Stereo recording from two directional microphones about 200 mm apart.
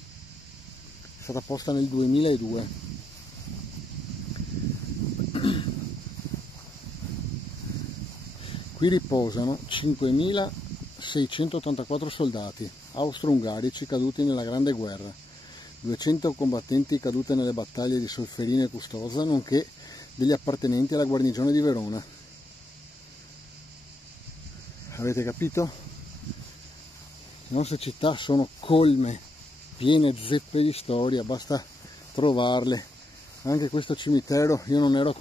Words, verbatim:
è stata posta nel duemiladue. Qui riposano cinquemilaseicentottantaquattro soldati austro-ungarici caduti nella Grande Guerra, duecento combattenti caduti nelle battaglie di Solferino e Custoza, nonché degli appartenenti alla guarnigione di Verona. Avete capito? Le nostre città sono colme, piene zeppe di storia, basta trovarle. Anche questo cimitero, io non ero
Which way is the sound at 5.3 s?
25° left (ahead or behind).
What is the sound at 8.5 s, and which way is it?
Speech, 25° left (ahead or behind).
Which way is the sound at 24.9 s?
15° left (ahead or behind).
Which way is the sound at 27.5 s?
30° left (ahead or behind).